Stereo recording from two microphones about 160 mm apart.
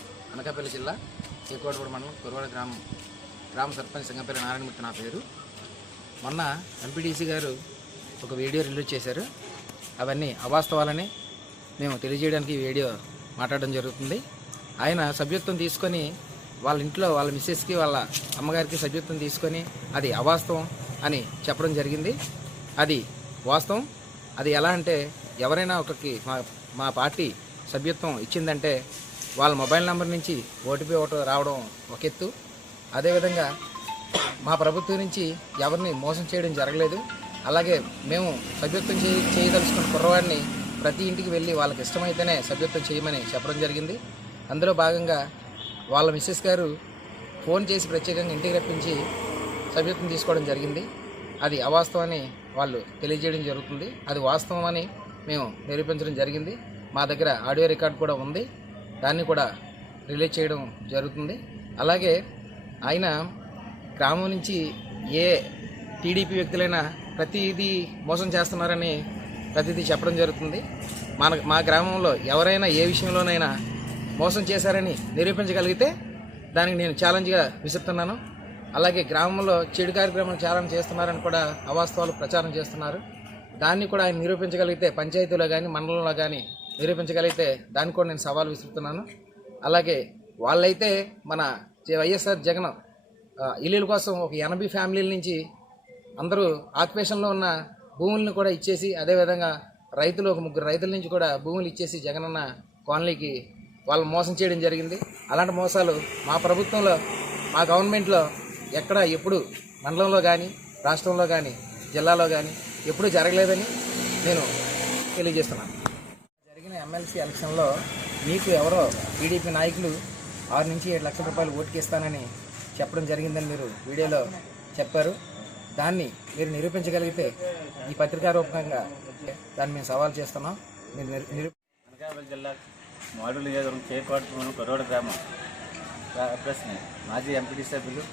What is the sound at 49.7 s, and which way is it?
A man's voice, 25° right (ahead or behind).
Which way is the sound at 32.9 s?
15° right (ahead or behind).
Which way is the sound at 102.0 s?
25° right (ahead or behind).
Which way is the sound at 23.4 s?
10° right (ahead or behind).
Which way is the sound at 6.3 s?
10° right (ahead or behind).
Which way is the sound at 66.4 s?
10° right (ahead or behind).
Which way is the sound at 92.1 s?
25° right (ahead or behind).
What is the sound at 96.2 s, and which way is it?
A man's voice, 20° right (ahead or behind).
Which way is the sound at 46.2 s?
25° right (ahead or behind).